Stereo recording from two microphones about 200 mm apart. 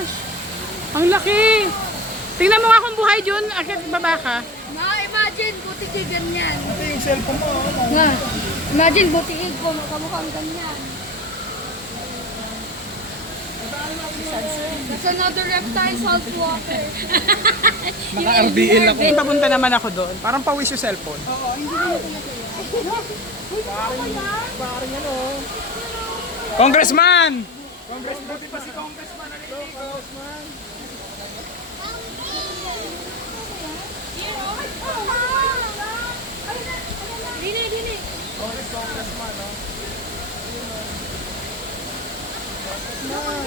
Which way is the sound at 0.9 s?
10° right (ahead or behind).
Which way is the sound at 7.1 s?
40° left (ahead or behind).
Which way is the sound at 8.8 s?
35° left (ahead or behind).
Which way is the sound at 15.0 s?
50° right (ahead or behind).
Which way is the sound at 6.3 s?
60° left (ahead or behind).